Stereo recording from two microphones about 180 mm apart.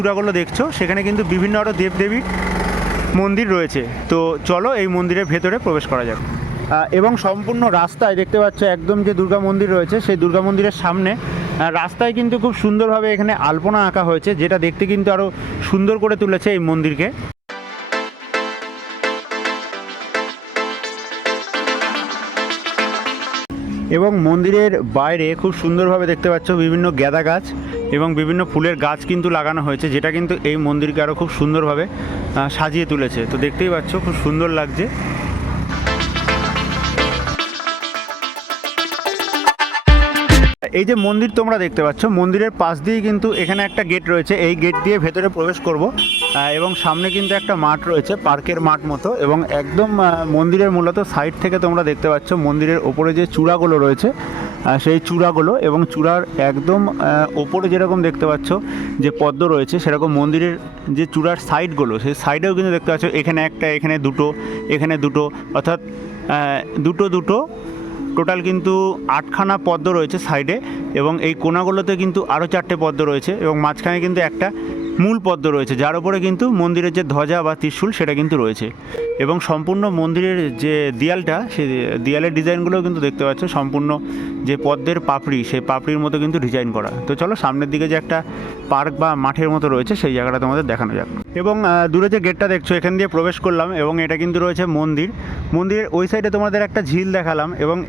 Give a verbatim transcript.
গুলো দেখছো সেখানে কিন্তু বিভিন্ন আরও দেবদেবীর মন্দির রয়েছে। তো চলো এই মন্দিরের ভেতরে প্রবেশ করা যাক। এবং সম্পূর্ণ রাস্তায় দেখতে পাচ্ছ একদম যে দুর্গা মন্দির রয়েছে সেই দুর্গা মন্দিরের সামনে রাস্তায় কিন্তু খুব সুন্দরভাবে এখানে আলপনা আঁকা হয়েছে, যেটা দেখতে কিন্তু আরও সুন্দর করে তুলেছে এই মন্দিরকে। এবং মন্দিরের বাইরে খুব সুন্দরভাবে দেখতে পাচ্ছ বিভিন্ন গাঁদা গাছ এবং বিভিন্ন ফুলের গাছ কিন্তু লাগানো হয়েছে, যেটা কিন্তু এই মন্দিরকে আরও খুব সুন্দরভাবে সাজিয়ে তুলেছে। তো দেখতেই পাচ্ছ খুব সুন্দর লাগছে। এই যে মন্দির তোমরা দেখতে পাচ্ছ, মন্দিরের পাশ দিয়েই কিন্তু এখানে একটা গেট রয়েছে, এই গেট দিয়ে ভেতরে প্রবেশ করব এবং সামনে কিন্তু একটা মাঠ রয়েছে, পার্কের মাঠ মতো। এবং একদম মন্দিরের মূলত সাইড থেকে তোমরা দেখতে পাচ্ছ মন্দিরের ওপরে যে চূড়াগুলো রয়েছে সেই চূড়াগুলো, এবং চূড়ার একদম ওপরে যেরকম দেখতে পাচ্ছ যে পদ্ম রয়েছে, সেরকম মন্দিরের যে চূড়ার সাইডগুলো সেই সাইডেও কিন্তু দেখতে পাচ্ছ এখানে একটা, এখানে দুটো, এখানে দুটো, অর্থাৎ দুটো দুটো টোটাল কিন্তু আটখানা পদ্ম রয়েছে সাইডে, এবং এই কোনাগুলোতে কিন্তু আরও চারটে পদ্ম রয়েছে, এবং মাঝখানে কিন্তু একটা মূল পদ্ম রয়েছে, যার উপরে কিন্তু মন্দিরের যে ধ্বজা বা ত্রিশূল সেটা কিন্তু রয়েছে। এবং সম্পূর্ণ মন্দিরের যে দেয়ালটা, সেই দেয়ালের ডিজাইনগুলোও কিন্তু দেখতে পাচ্ছ সম্পূর্ণ যে পদ্মের পাপড়ি, সেই পাপড়ির মতো কিন্তু ডিজাইন করা। তো চলো সামনের দিকে যে একটা পার্ক বা মাঠের মতো রয়েছে সেই জায়গাটা তোমাদের দেখানো যাক। এবং দূরে যে গেটটা দেখছো এখান দিয়ে প্রবেশ করলাম, এবং এটা কিন্তু রয়েছে মন্দির। মন্দিরের ওই সাইডে তোমাদের একটা ঝিল দেখালাম, এবং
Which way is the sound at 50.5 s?
15° right (ahead or behind).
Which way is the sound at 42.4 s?
5° left (ahead or behind).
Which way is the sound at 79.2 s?
5° left (ahead or behind).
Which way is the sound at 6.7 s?
25° right (ahead or behind).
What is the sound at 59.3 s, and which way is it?
Speech, 15° right (ahead or behind).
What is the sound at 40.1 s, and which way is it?
Music, centre (ahead or behind).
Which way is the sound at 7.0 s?
40° right (ahead or behind).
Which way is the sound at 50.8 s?
Centre (ahead or behind).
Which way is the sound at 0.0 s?
10° left (ahead or behind).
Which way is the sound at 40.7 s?
15° right (ahead or behind).